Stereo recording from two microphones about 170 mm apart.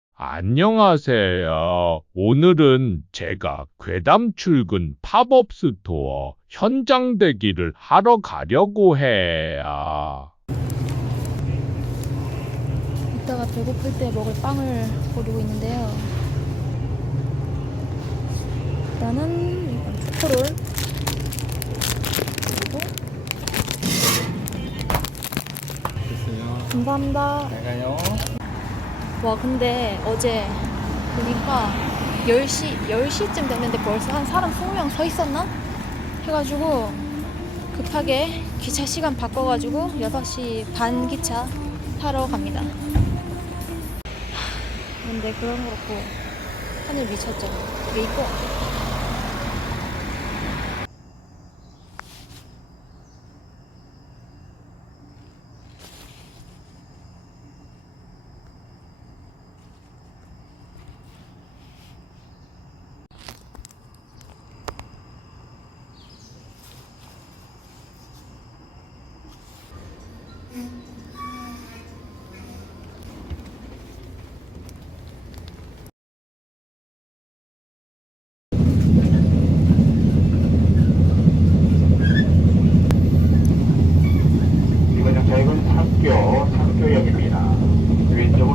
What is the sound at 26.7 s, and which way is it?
Music, 15° right (ahead or behind).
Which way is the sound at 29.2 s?
10° left (ahead or behind).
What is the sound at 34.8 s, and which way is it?
Speech, centre (ahead or behind).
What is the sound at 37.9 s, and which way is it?
Speech, 5° left (ahead or behind).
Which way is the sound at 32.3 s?
Centre (ahead or behind).